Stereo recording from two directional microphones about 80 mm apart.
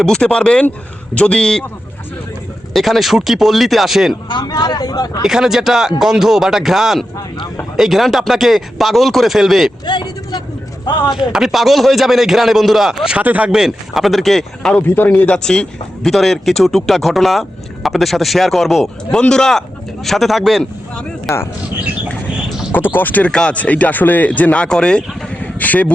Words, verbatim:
বুঝতে পারবেন যদি এখানে শুটকি পল্লীতে আসেন, এখানে যে একটা গন্ধ বা একটা ঘ্রাণ, এই ঘ্রাণটা আপনাকে পাগল করে ফেলবে, আপনি পাগল হয়ে যাবেন এই ঘ্রাণে। বন্ধুরা সাথে থাকবেন, আপনাদেরকে আরো ভিতরে নিয়ে যাচ্ছি, ভিতরের কিছু টুকটাক ঘটনা আপনাদের সাথে শেয়ার করব। বন্ধুরা সাথে থাকবেন। কত কষ্টের কাজ এইটা, আসলে যে না করে সে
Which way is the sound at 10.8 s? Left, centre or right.
Left.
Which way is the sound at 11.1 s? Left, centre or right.
Centre.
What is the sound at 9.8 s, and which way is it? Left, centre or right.
Vehicle, left.